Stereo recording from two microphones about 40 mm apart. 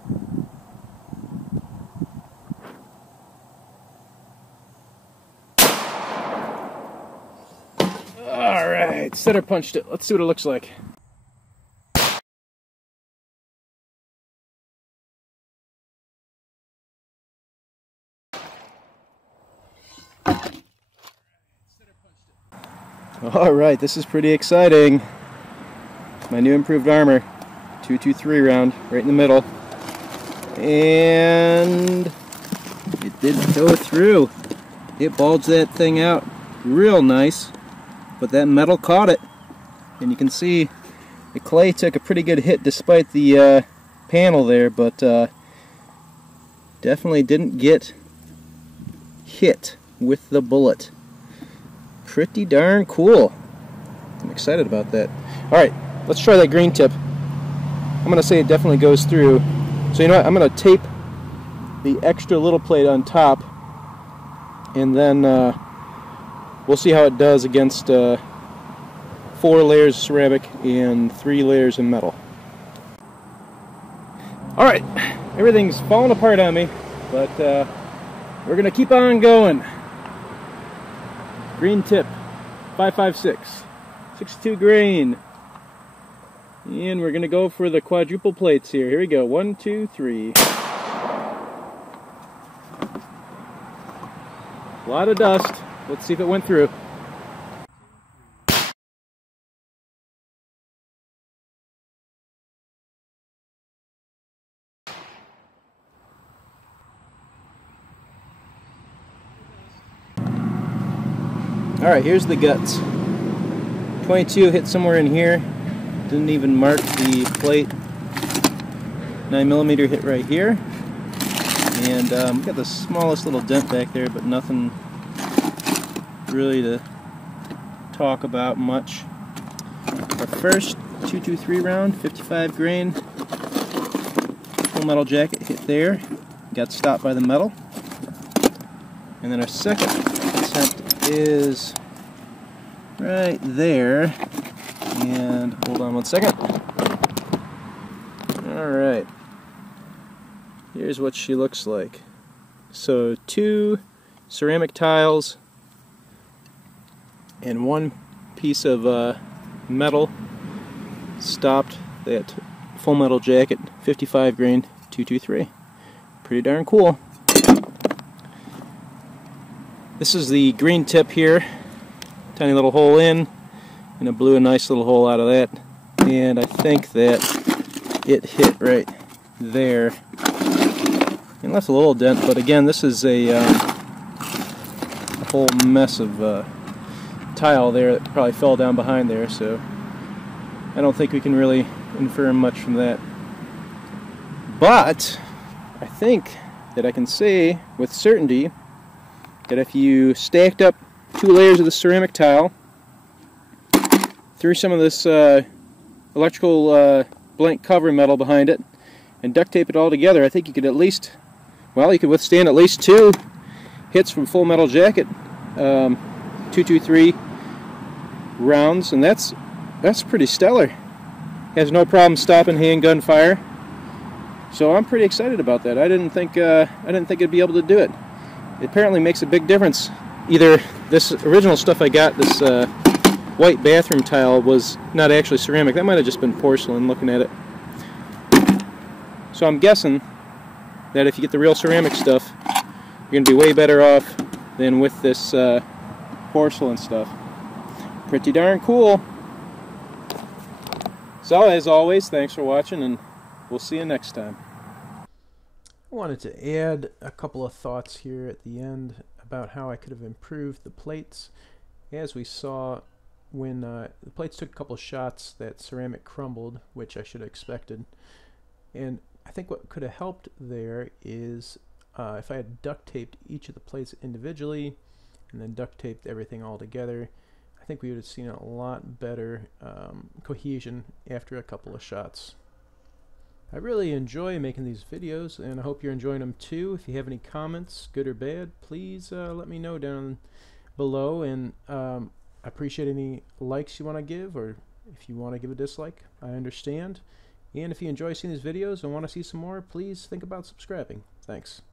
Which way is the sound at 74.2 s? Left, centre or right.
Left.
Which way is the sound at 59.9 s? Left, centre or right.
Centre.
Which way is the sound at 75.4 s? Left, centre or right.
Left.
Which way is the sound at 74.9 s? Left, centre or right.
Left.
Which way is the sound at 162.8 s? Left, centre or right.
Centre.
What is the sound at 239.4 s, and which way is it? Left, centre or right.
Speech, centre.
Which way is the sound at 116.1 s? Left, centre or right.
Centre.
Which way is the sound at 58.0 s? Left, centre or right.
Centre.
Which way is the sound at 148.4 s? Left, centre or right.
Centre.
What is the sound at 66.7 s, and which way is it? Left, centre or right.
Vehicle, centre.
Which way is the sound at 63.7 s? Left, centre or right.
Centre.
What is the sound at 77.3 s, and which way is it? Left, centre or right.
Speech, centre.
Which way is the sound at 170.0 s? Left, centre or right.
Centre.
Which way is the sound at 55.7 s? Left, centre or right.
Centre.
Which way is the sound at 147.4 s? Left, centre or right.
Centre.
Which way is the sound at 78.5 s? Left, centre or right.
Left.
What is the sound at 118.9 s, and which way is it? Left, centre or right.
Vehicle, centre.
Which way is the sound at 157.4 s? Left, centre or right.
Centre.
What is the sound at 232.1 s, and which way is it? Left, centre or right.
Speech, centre.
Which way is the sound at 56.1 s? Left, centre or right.
Centre.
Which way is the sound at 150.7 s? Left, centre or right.
Centre.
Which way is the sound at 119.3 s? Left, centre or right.
Centre.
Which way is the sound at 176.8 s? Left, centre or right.
Centre.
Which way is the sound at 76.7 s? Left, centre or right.
Centre.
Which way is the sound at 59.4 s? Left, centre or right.
Centre.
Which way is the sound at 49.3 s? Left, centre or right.
Centre.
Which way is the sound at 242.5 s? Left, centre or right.
Centre.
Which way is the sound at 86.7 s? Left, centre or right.
Left.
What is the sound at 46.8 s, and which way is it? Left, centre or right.
Speech, centre.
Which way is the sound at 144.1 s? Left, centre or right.
Centre.